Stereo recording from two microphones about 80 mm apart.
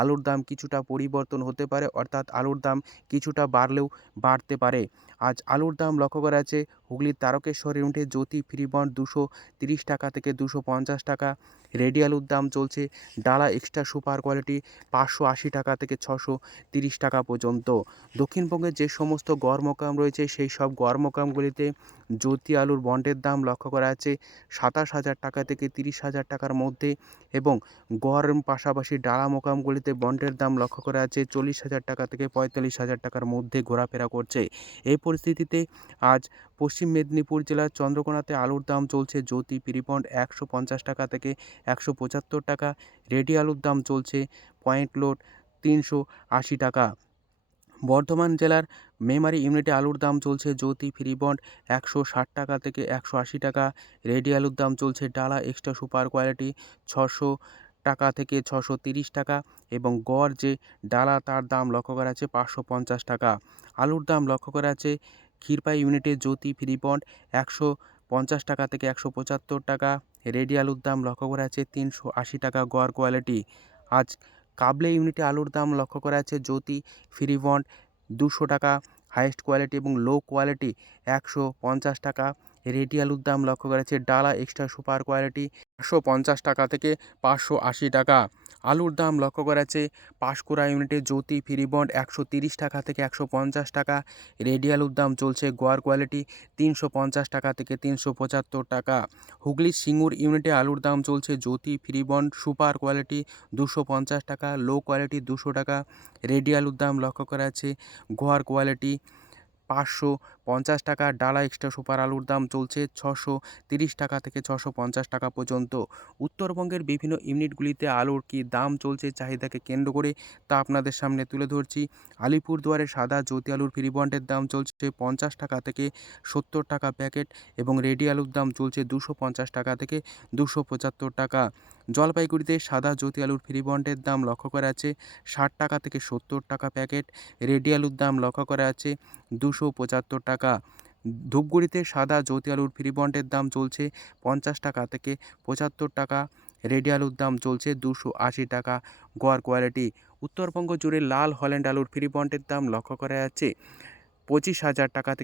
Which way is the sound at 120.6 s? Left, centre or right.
Right.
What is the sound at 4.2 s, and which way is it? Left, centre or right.
Speech, right.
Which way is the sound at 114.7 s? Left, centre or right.
Right.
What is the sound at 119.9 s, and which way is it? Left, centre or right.
Speech, right.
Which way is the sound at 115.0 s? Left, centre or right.
Right.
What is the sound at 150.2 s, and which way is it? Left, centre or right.
Speech, right.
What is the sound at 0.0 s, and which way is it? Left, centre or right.
Speech, right.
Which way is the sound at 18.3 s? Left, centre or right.
Right.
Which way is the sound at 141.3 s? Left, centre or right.
Right.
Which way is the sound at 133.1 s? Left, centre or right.
Right.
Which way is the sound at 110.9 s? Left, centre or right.
Right.